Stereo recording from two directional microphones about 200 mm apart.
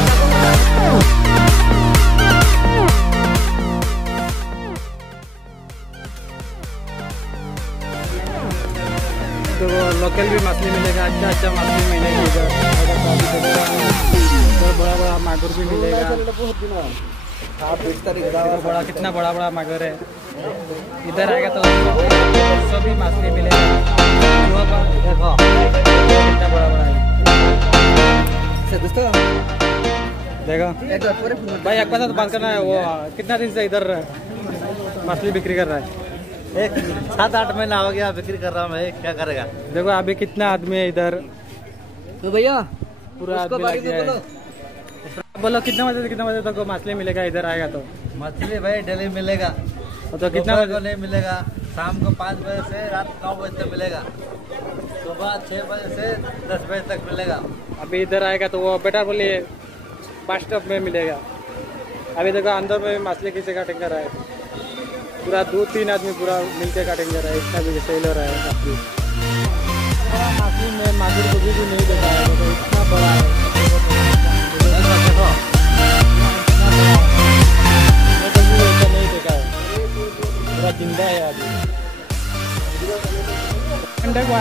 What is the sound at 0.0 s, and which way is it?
Music, centre (ahead or behind).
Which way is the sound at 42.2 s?
30° right (ahead or behind).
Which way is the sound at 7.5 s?
Centre (ahead or behind).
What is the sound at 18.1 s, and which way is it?
Speech, 30° right (ahead or behind).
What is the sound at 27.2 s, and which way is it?
Music, centre (ahead or behind).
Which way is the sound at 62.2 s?
5° left (ahead or behind).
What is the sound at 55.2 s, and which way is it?
A man's voice, 25° left (ahead or behind).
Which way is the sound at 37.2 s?
10° left (ahead or behind).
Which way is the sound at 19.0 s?
Centre (ahead or behind).